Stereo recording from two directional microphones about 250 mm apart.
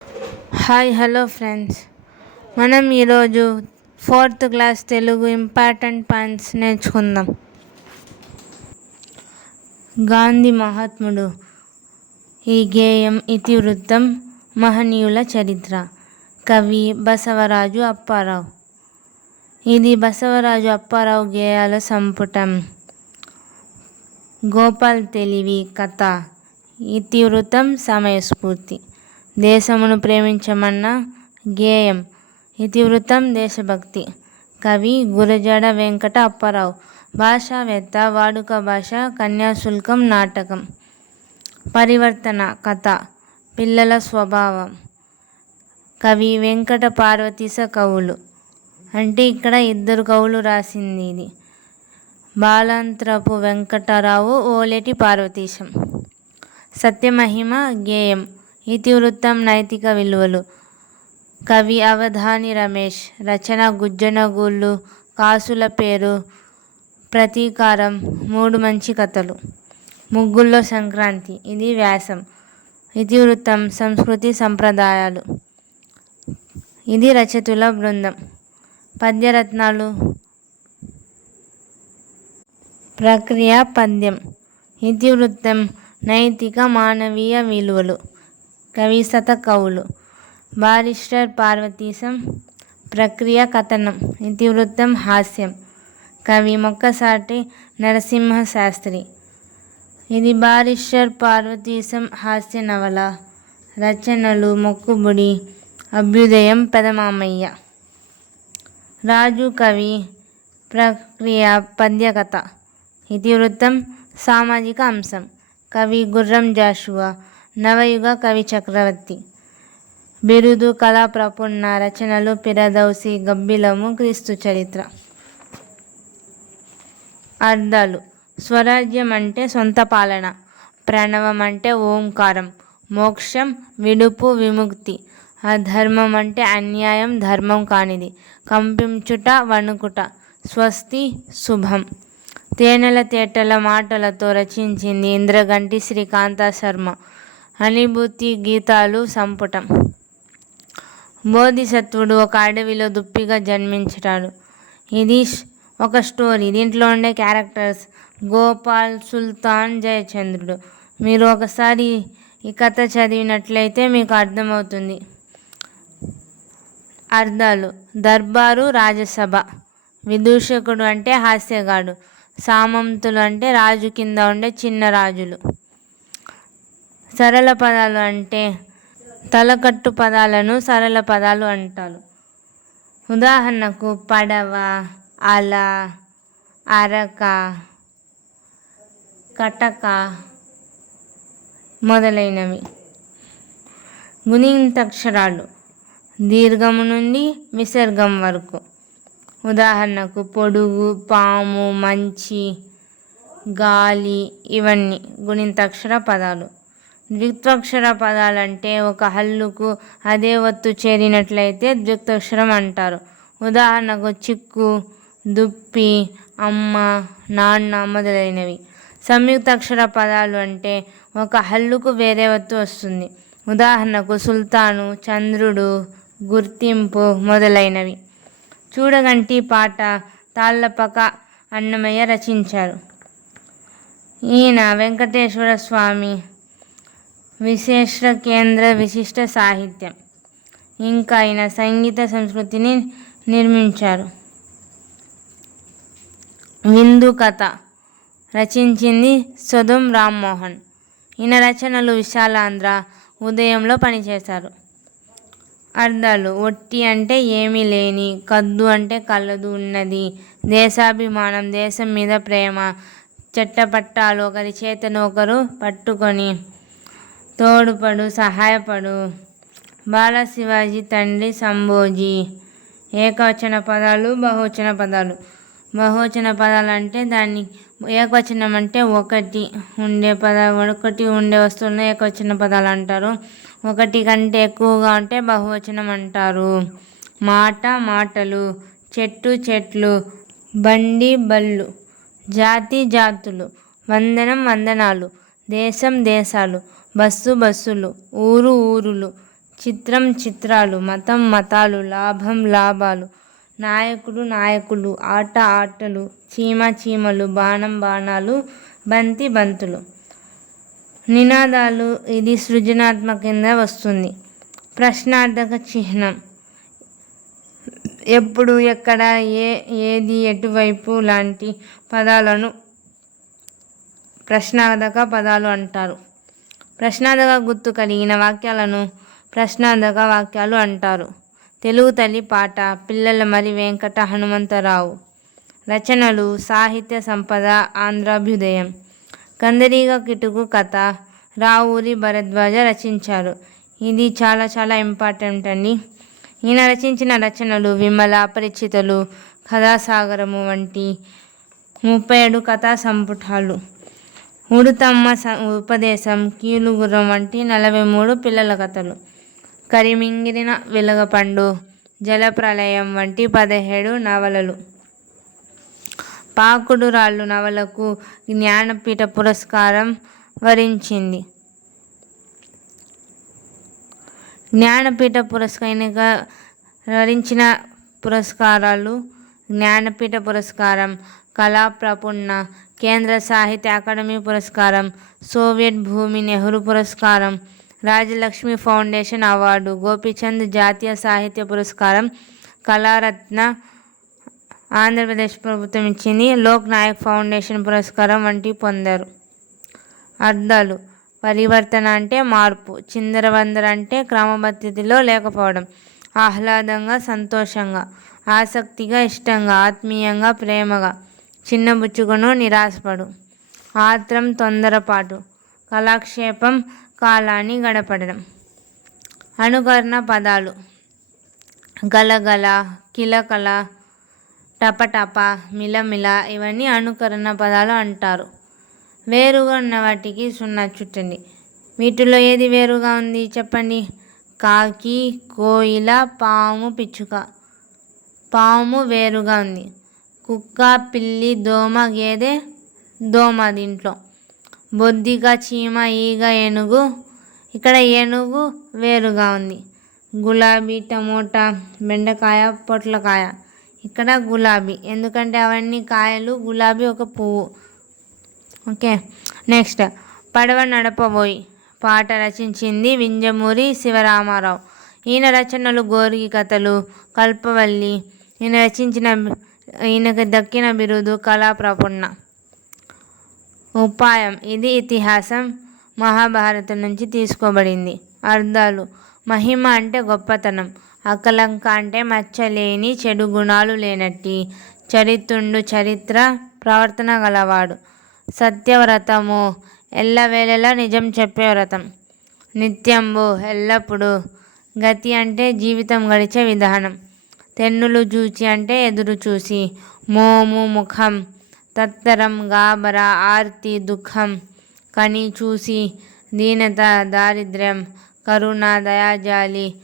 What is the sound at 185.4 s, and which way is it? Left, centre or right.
Speech, right.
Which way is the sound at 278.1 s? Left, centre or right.
Right.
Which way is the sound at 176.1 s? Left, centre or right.
Right.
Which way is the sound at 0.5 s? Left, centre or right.
Right.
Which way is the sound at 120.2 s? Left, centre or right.
Right.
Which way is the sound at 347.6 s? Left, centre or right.
Right.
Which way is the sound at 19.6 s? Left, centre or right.
Right.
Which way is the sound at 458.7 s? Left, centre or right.
Right.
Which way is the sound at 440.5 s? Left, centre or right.
Right.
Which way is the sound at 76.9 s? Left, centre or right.
Right.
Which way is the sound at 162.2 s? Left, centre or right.
Right.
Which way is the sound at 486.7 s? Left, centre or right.
Right.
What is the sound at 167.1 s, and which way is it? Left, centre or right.
A woman's voice, right.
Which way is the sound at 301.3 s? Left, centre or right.
Right.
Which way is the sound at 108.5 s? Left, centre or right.
Right.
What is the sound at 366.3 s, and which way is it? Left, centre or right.
Speech, right.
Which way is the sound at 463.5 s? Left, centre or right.
Right.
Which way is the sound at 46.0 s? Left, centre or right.
Right.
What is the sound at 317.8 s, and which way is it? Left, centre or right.
A woman's voice, right.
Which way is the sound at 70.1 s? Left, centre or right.
Right.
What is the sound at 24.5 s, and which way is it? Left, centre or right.
A woman's voice, right.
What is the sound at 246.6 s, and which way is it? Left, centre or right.
A woman's voice, right.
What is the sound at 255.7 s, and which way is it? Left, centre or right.
A woman's voice, right.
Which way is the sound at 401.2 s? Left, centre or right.
Right.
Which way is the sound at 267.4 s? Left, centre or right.
Right.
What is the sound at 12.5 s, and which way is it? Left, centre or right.
Speech, right.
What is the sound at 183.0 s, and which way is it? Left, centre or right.
A woman's voice, right.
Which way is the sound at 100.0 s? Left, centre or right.
Right.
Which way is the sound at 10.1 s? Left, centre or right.
Right.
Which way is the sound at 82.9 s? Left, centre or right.
Right.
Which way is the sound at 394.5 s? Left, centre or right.
Right.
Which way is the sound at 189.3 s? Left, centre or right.
Right.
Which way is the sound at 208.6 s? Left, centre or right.
Right.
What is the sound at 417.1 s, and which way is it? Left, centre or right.
Speech, right.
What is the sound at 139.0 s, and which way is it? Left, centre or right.
Speech, right.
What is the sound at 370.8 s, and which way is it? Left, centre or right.
A woman's voice, right.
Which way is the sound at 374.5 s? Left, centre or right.
Right.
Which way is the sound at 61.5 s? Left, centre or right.
Right.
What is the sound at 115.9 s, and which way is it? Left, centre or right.
A woman's voice, right.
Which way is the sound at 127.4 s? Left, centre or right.
Right.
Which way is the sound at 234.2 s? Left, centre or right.
Right.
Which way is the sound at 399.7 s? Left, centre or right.
Right.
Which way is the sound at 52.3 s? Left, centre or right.
Right.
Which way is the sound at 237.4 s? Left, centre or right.
Right.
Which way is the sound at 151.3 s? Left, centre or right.
Right.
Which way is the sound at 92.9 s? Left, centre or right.
Right.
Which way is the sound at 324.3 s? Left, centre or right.
Right.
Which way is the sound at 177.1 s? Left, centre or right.
Right.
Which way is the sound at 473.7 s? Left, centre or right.
Right.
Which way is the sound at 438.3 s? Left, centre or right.
Right.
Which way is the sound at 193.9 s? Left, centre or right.
Right.